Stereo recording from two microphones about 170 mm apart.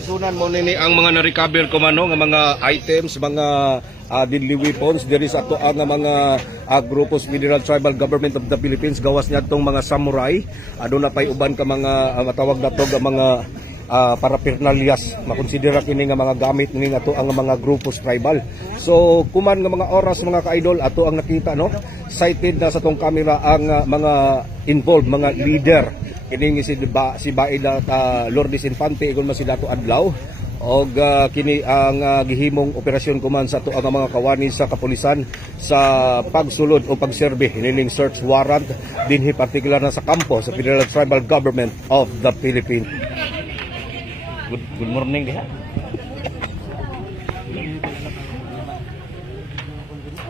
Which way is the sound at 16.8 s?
15° left (ahead or behind).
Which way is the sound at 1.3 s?
Centre (ahead or behind).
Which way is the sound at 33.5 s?
20° left (ahead or behind).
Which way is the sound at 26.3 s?
15° left (ahead or behind).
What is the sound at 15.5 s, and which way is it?
A man's voice, 15° left (ahead or behind).